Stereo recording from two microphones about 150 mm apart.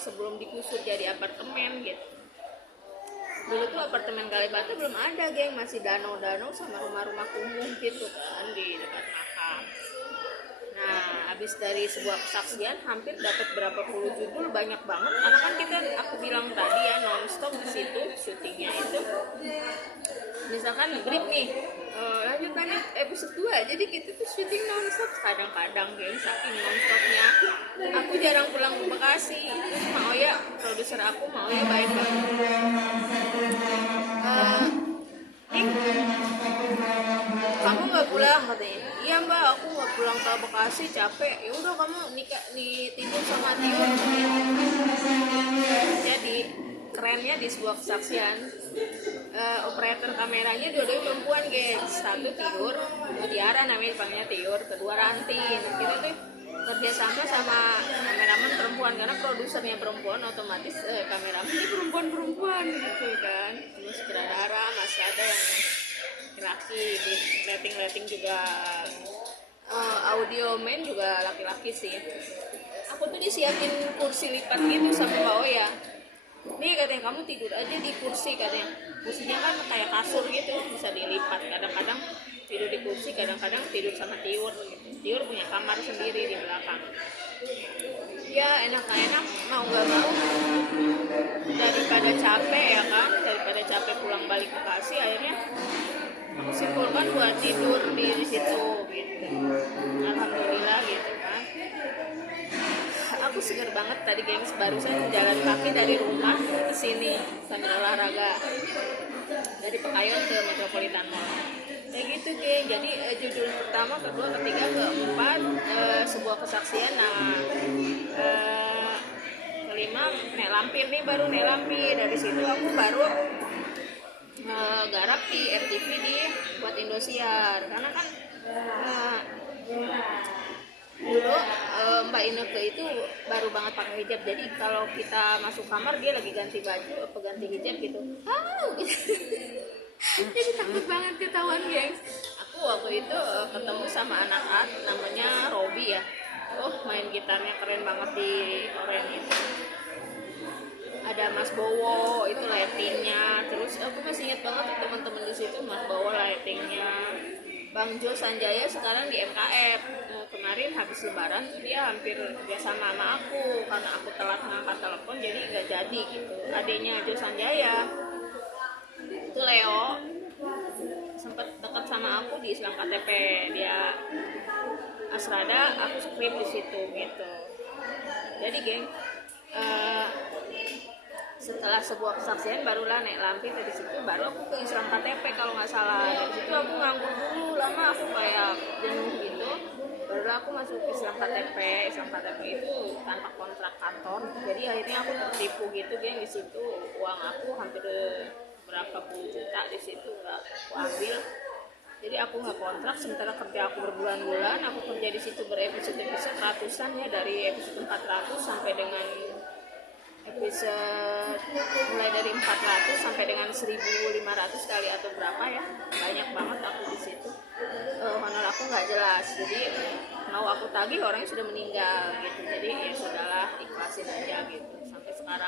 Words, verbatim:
sebelum digusur jadi apartemen gitu. Dulu tuh apartemen Kalibata belum ada, geng, masih danau-danau sama rumah-rumah kumuh gitu kan di dekat makam. Nah, habis dari sebuah kesaksian hampir dapat berapa puluh judul, banyak banget. Karena kan kita, aku bilang tadi ya, non-stop di situ syutingnya itu. Misalkan grip nih, uh, lanjut lanjut episode dua, jadi kita tuh syuting non-stop kadang-kadang, geng, saking non-stopnya. Aku jarang pulang ke Bekasi, terus mau ya, produser aku mau ya baik banget. Uh, kamu nggak pulang katanya? Iya mbak, aku nggak pulang ke Bekasi, capek. Ya udah kamu nikah nih tidur sama Tio. Jadi kerennya di sebuah kesaksian, uh, operator kameranya dua-duanya perempuan, guys. Satu Tiur, Tiara namanya, dipanggilnya Tiur, kedua Ranti. Kita tuh kerjasama sama kameramen perempuan karena produsernya perempuan, otomatis eh, kameramen ini perempuan-perempuan gitu kan. Terus sutradara masih ada yang laki, di rating-rating juga, uh, audio main juga laki-laki sih. Aku tuh disiapin kursi lipat gitu sama Mbak Oya. Nih katanya, kamu tidur aja di kursi katanya. Kursinya kan kayak kasur gitu, bisa dilipat. Kadang-kadang tidur di kursi, kadang-kadang tidur sama Tiur gitu. Tiur punya kamar sendiri di belakang. Ya enak-enak, mau gak mau, daripada capek ya kan, daripada capek pulang balik ke Bekasi, akhirnya aku simpulkan buat tidur di, di situ gitu. Alhamdulillah gitu kan. Aku seger banget tadi, gengs, barusan jalan kaki dari rumah ke sini sambil olahraga dari Pekayon ke Metropolitan Mall. Ya gitu, geng. Jadi eh, judul pertama, kedua, ketiga, keempat eh, sebuah kesaksian. Nah, eh, kelima Nek Lampir nih, baru Nek Lampir. Dari situ aku baru eh, garap di R T V di buat Indosiar. Karena kan eh, dulu uh, Mbak Ineke itu baru banget pakai hijab, jadi kalau kita masuk kamar dia lagi ganti baju apa ganti hijab gitu, oh, jadi takut banget ketahuan, gengs. Aku waktu itu uh, ketemu sama anak art namanya Robi ya, oh main gitarnya keren banget di Oren itu. Ada Mas Bowo itu lightingnya, terus aku masih ingat banget teman-teman di situ, Mas Bowo lightingnya, Bang Jo Sanjaya sekarang di M K F. Nah, kemarin habis lebaran dia hampir kerjasama sama aku karena aku telat ngangkat telepon, jadi nggak jadi gitu. Adanya Jo Sanjaya itu Leo, sempet dekat sama aku di Islam K T P, dia Asrada, aku skrip di situ gitu. Jadi geng, uh, setelah sebuah kesaksian barulah Nek Lampir. Dari situ baru aku ke Islam K T P kalau nggak salah. Dari situ aku nganggur dulu lama, aku kayak jenuh gitu. Baru aku masuk Islam K T P. Islam K T P itu tanpa kontrak kantor, jadi akhirnya aku tertipu gitu, geng. Di situ uang aku hampir berapa puluh juta di situ nggak aku ambil. Jadi aku nggak kontrak, sementara kerja aku berbulan-bulan. Aku kerja di situ berepisode-episode ratusan ya, dari episode empat ratus sampai dengan episode mulai dari empat ratus sampai dengan seribu lima ratus kali atau berapa ya, banyak banget aku di situ. Uh, honor aku nggak jelas, jadi mau aku tagih orangnya sudah meninggal gitu, jadi ya sudahlah, ikhlasin aja gitu sampai sekarang.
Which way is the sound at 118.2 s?
55° right (ahead or behind).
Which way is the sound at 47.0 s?
50° right (ahead or behind).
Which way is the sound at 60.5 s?
55° right (ahead or behind).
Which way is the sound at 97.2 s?
55° right (ahead or behind).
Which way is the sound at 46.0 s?
55° right (ahead or behind).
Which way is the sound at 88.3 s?
55° right (ahead or behind).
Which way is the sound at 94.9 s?
60° right (ahead or behind).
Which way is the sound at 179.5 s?
55° right (ahead or behind).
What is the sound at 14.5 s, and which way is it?
A woman's voice, 55° right (ahead or behind).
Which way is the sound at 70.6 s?
50° right (ahead or behind).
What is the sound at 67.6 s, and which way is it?
Speech, 55° right (ahead or behind).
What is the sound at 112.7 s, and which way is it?
Chatter, 55° right (ahead or behind).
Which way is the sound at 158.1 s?
55° right (ahead or behind).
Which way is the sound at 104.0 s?
55° right (ahead or behind).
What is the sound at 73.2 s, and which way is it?
A woman's voice, 55° right (ahead or behind).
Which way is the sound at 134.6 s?
50° right (ahead or behind).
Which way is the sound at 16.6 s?
55° right (ahead or behind).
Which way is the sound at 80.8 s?
55° right (ahead or behind).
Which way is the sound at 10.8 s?
50° right (ahead or behind).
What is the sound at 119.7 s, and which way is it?
A woman's voice, 55° right (ahead or behind).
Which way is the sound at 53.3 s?
55° right (ahead or behind).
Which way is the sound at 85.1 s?
60° right (ahead or behind).